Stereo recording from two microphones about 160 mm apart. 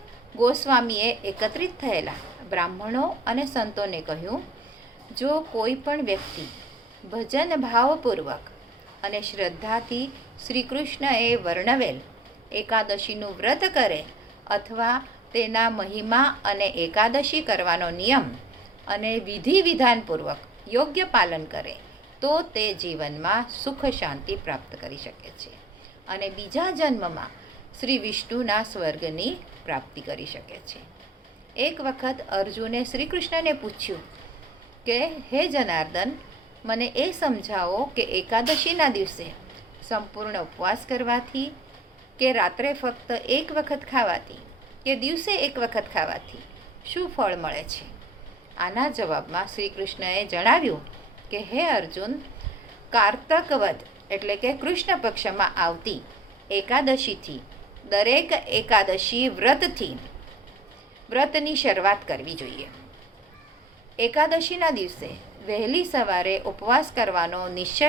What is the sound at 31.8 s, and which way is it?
A woman's voice, 10° right (ahead or behind).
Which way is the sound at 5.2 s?
15° right (ahead or behind).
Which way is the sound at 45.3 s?
10° right (ahead or behind).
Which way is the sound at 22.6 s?
10° right (ahead or behind).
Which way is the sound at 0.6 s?
15° right (ahead or behind).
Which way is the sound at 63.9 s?
10° right (ahead or behind).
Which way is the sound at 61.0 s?
10° right (ahead or behind).